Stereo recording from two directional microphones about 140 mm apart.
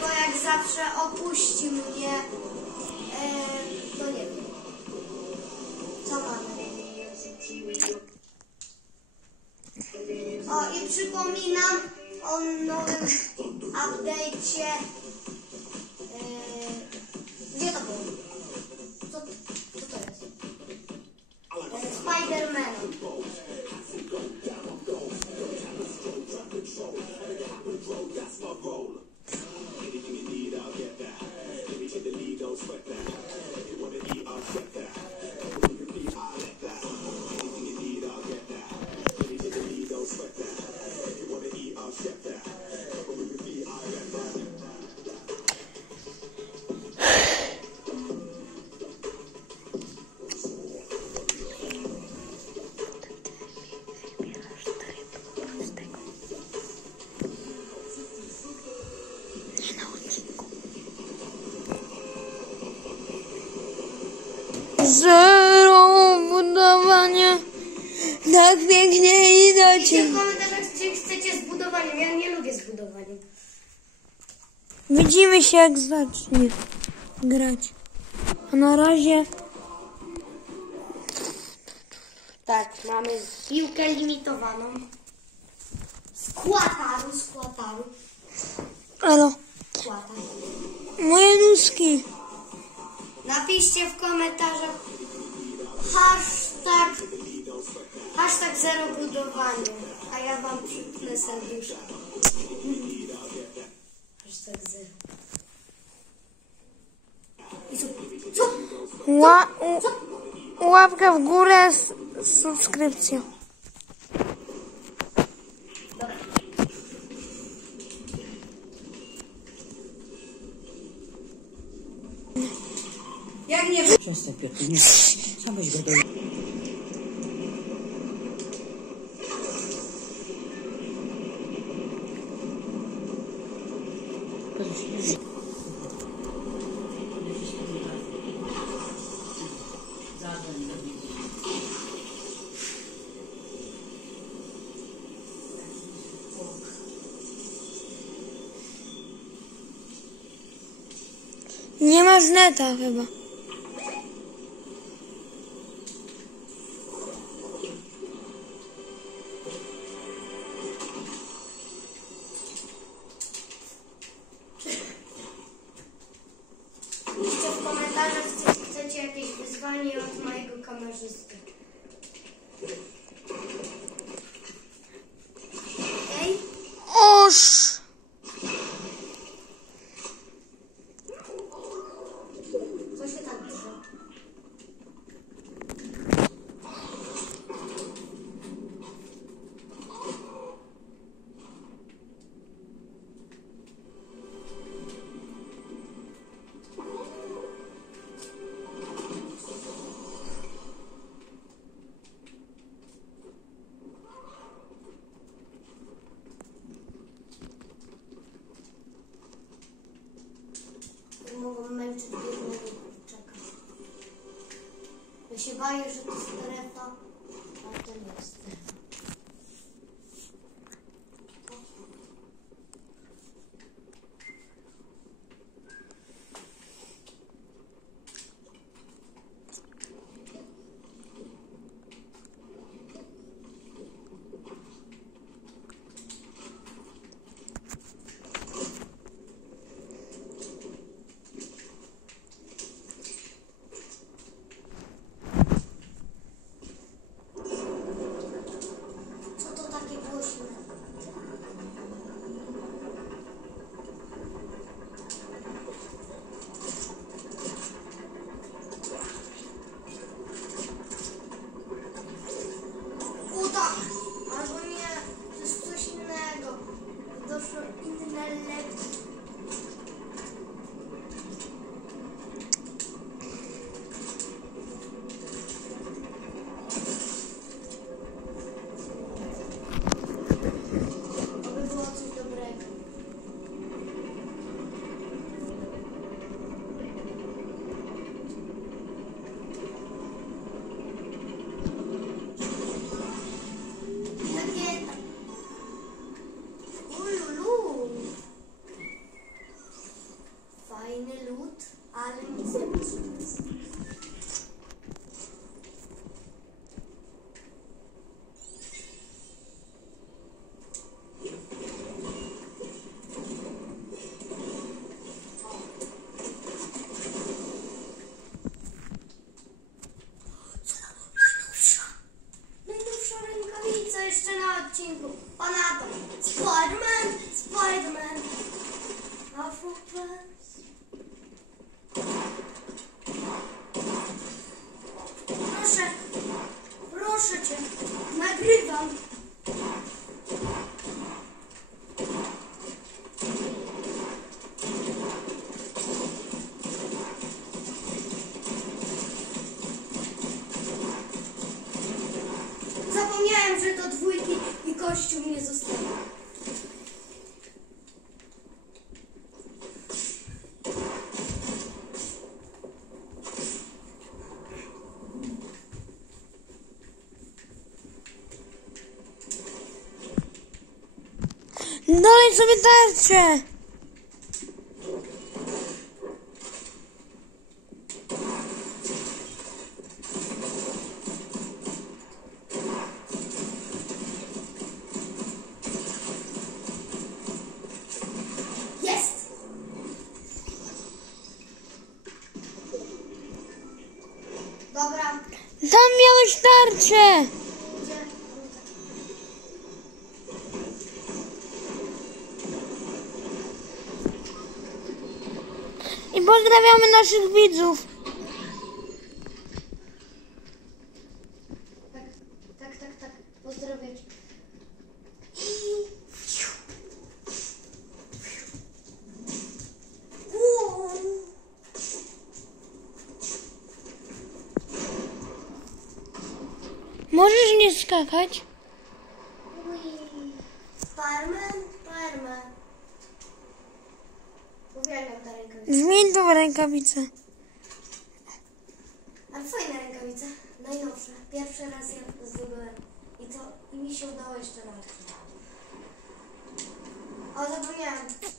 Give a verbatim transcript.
Bo jak zawsze opuści mnie, eee, to nie wiem. Co mamy? O, i przypominam o nowym update'cie. Eee, gdzie to było? Co, co to jest? Eee, Spider-Man. Zero budowanie. Tak pięknie widać. Piszcie w komentarzach, czy chcecie zbudowanie. Ja nie lubię zbudowania. Widzimy się, jak zacznie grać. A na razie... Tak, mamy piłkę limitowaną. Skłataru, skłataru. Elo. Skłatar. Moje nóżki. Napiszcie w komentarzach hashtag, hashtag zero budowanie, a ja wam przypnę serduszko. Hashtag zero. I co? Co? Ła co? Łapka w górę z, z subskrypcją. Dobra. Jak nie... Przestań, Piotr, nie. Sam weź go do... Nie masz neta chyba. Piszcie w komentarzach, czy chcecie jakieś wyzwanie od mojego kamerzysty. Okej? Oż! Co się tak drze? Mogą męczyć biednego kurczaka. Ja się boję, że to strefa, ale to nie jest strefa. Ale nic nie potrzebne. Najnowsza, najnowsza rękawica jeszcze na odcinku. Ponadto Spider-Man, Spider-Man, Afro-Plans. Proszę, proszę cię, nagrywam. Zapomniałem, że do dwójki i kościół nie zostało. No i sobie dajcie! Jest! Dobra. Tam miałeś tarczę! I pozdrawiamy naszych widzów. Tak, tak, tak, tak. Pozdrawiać. I... Możesz nie skakać? Spider-Man, Spider-Man. Uwielbiam tę rękawicę. Zmień tą rękawicę. Ale fajna rękawica. Najnowsza. Pierwszy raz ja zdobyłem. I to i mi się udało jeszcze raz. O, zapomniałam.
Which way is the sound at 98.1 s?
50° left (ahead or behind).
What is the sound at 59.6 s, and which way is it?
Whispering, 10° left (ahead or behind).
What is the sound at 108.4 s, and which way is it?
Dog, 5° right (ahead or behind).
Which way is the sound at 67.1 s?
10° right (ahead or behind).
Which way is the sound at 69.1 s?
35° right (ahead or behind).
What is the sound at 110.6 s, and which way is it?
A child's voice, 5° right (ahead or behind).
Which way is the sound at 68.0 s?
55° right (ahead or behind).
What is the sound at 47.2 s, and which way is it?
Music, 5° right (ahead or behind).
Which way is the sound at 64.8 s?
5° right (ahead or behind).